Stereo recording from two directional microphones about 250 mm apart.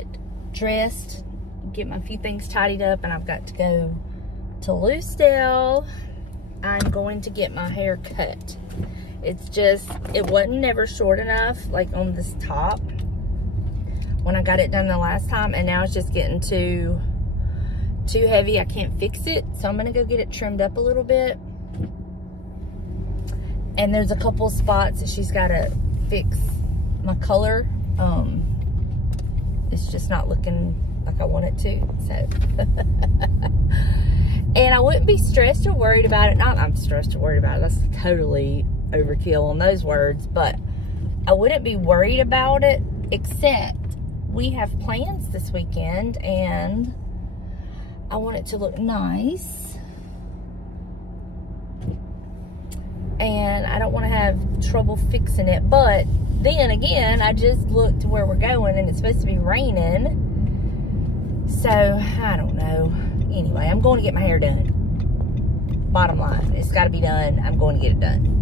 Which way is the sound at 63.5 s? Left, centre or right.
Centre.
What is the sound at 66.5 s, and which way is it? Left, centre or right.
Speech, centre.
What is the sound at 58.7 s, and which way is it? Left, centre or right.
Speech, centre.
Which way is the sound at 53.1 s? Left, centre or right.
Centre.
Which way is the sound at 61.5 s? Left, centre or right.
Centre.